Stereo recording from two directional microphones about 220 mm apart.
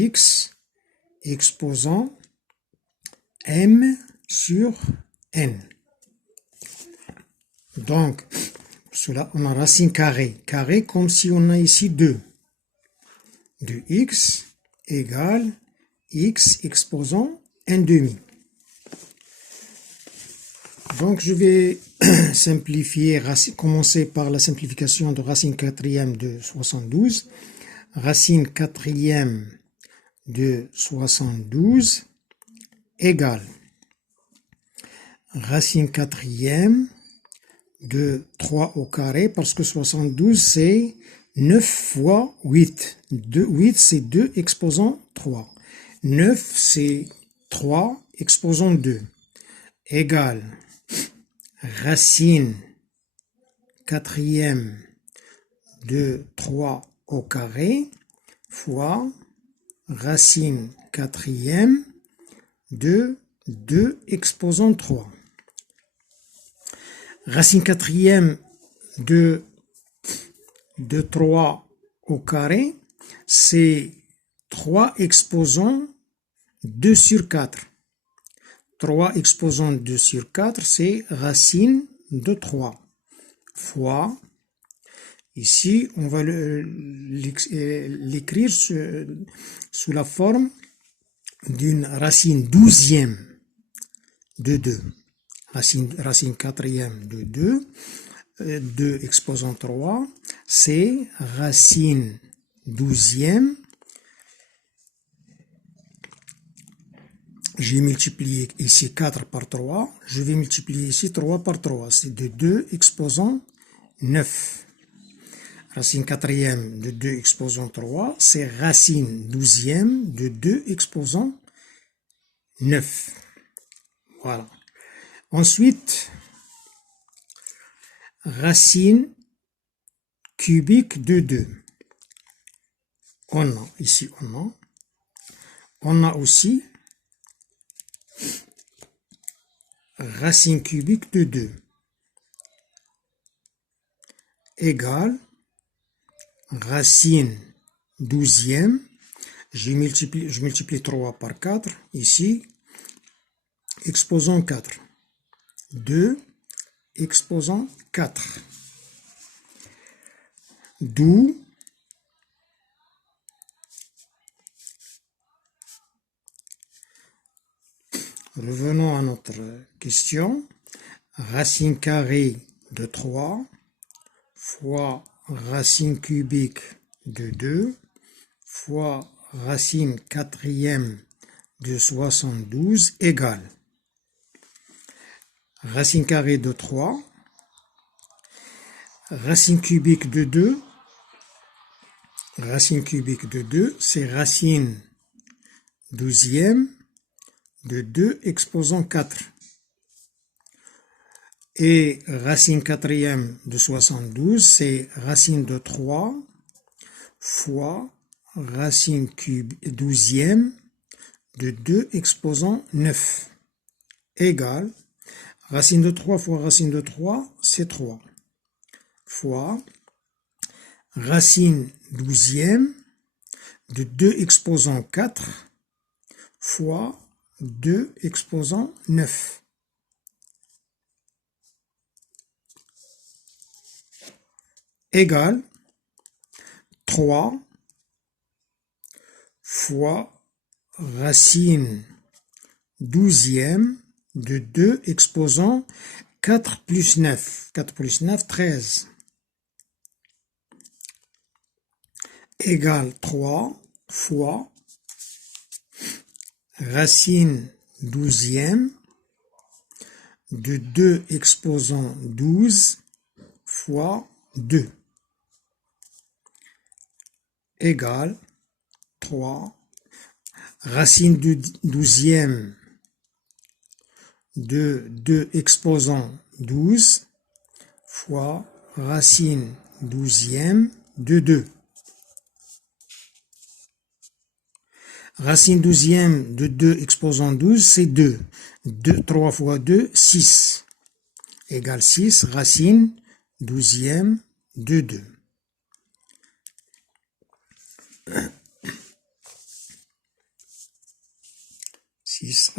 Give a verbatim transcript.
X exposant M sur N. Donc, cela, on a racine carrée. Carré comme si on a ici deux. deux x égale x exposant un demi. Donc, je vais simplifier, commencer par la simplification de racine quatrième de soixante-douze. Racine quatrième de soixante-douze égale racine quatrième de trois au carré, parce que soixante-douze c'est neuf fois huit. huit c'est deux exposant trois. neuf c'est trois exposant deux. Égale racine quatrième de trois au carré fois racine quatrième de deux exposant trois. Racine quatrième de, de trois au carré, c'est trois exposant deux sur quatre. trois exposant deux sur quatre, c'est racine de trois fois, ici on va l'écrire sous la forme d'une racine douzième de deux. Racine, racine quatrième de deux, deux exposant trois, c'est racine douzième. J'ai multiplié ici quatre par trois, je vais multiplier ici trois par trois, c'est de deux exposant neuf. Racine quatrième de deux exposant trois, c'est racine douzième de deux exposant neuf. Voilà. Ensuite, racine cubique de deux. On a, ici on a, on a aussi racine cubique de deux égale racine douzième, je multiplie, je multiplie trois par quatre, ici, exposant quatre. deux exposant quatre. D'où Revenons à notre question. Racine carrée de trois fois racine cubique de deux fois racine quatrième de soixante-douze égale racine carrée de trois, racine cubique de deux, racine cubique de deux, c'est racine douzième de deux exposant quatre. Et racine quatrième de soixante-douze, c'est racine de trois fois racine cube douzième de deux exposant neuf égale racine de trois fois racine de trois, c'est trois, fois racine douzième de deux exposant quatre fois deux exposant neuf. Égale trois fois racine douzième de deux exposant quatre plus neuf. quatre plus neuf, treize. Égale trois fois racine douzième de deux exposant douze fois deux. Égale trois racine de douzième de deux exposant douze fois racine douzième de deux. Racine douzième de deux exposant douze, c'est deux. deux. trois fois deux, six. Égale six, racine douzième de deux. six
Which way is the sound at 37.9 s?
45° left (ahead or behind).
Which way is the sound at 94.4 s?
50° left (ahead or behind).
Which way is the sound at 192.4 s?
50° left (ahead or behind).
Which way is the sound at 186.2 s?
50° left (ahead or behind).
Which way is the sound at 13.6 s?
45° left (ahead or behind).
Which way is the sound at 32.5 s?
40° left (ahead or behind).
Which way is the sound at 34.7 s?
45° left (ahead or behind).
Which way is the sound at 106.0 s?
50° left (ahead or behind).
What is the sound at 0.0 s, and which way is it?
Speech, 45° left (ahead or behind).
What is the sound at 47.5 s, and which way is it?
Speech, 40° left (ahead or behind).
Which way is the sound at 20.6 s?
45° left (ahead or behind).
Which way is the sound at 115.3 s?
50° left (ahead or behind).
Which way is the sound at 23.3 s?
40° left (ahead or behind).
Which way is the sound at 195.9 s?
50° left (ahead or behind).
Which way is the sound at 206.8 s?
50° left (ahead or behind).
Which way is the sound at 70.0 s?
50° left (ahead or behind).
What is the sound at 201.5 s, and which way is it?
Speech, 50° left (ahead or behind).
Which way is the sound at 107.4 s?
50° left (ahead or behind).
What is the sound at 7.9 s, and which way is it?
Speech, 45° left (ahead or behind).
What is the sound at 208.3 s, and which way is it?
Speech, 50° left (ahead or behind).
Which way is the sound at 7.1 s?
45° left (ahead or behind).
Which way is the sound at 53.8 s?
45° left (ahead or behind).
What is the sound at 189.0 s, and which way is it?
Speech, 50° left (ahead or behind).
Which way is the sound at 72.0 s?
50° left (ahead or behind).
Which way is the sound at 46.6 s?
50° left (ahead or behind).